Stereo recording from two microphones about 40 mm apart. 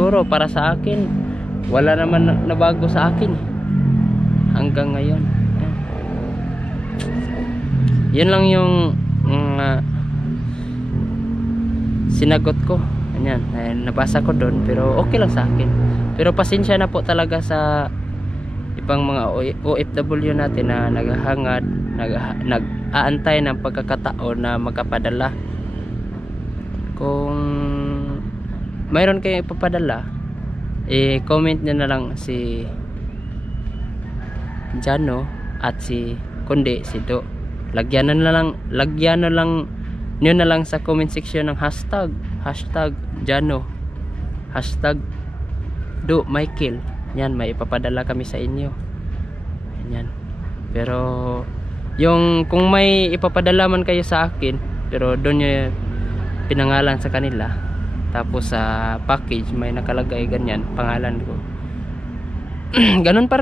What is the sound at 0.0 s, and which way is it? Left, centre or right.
Speech, left.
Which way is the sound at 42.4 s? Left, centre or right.
Left.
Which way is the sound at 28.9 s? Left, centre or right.
Left.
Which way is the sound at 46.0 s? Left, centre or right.
Left.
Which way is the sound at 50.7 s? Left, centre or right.
Centre.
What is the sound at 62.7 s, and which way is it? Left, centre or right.
Speech, centre.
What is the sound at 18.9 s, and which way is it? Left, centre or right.
Speech, centre.